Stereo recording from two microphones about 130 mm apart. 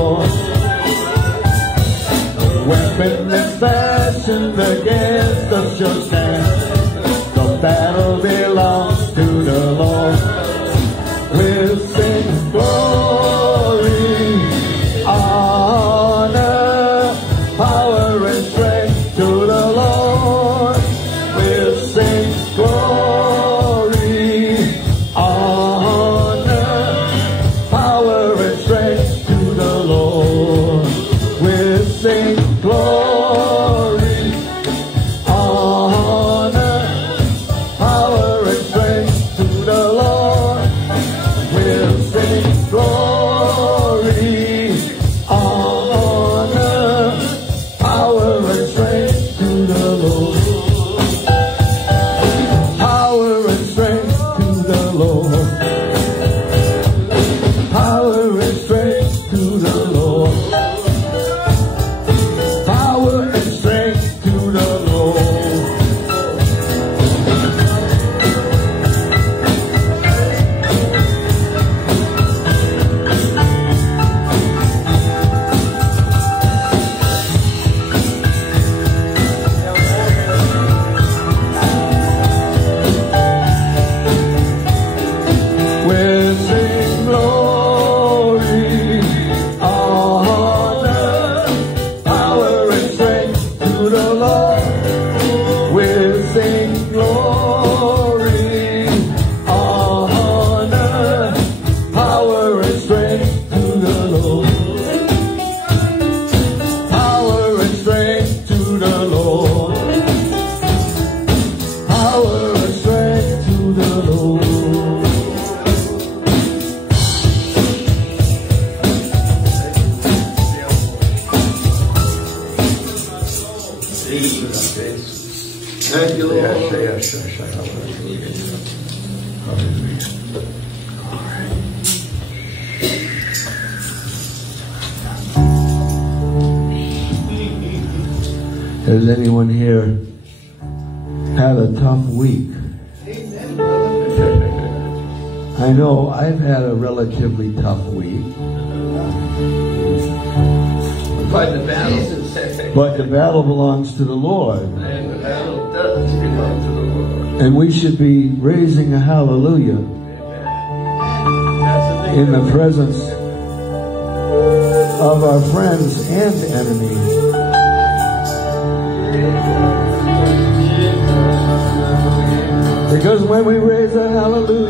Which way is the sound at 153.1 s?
50° left (ahead or behind).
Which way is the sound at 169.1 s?
50° left (ahead or behind).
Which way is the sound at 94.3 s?
15° left (ahead or behind).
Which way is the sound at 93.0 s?
45° left (ahead or behind).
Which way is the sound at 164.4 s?
50° left (ahead or behind).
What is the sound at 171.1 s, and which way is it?
Music, 35° left (ahead or behind).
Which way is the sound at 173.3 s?
50° left (ahead or behind).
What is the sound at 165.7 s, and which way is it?
Speech, 55° left (ahead or behind).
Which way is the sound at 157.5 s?
15° left (ahead or behind).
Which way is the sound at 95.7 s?
45° left (ahead or behind).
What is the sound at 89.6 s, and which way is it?
Music, 50° left (ahead or behind).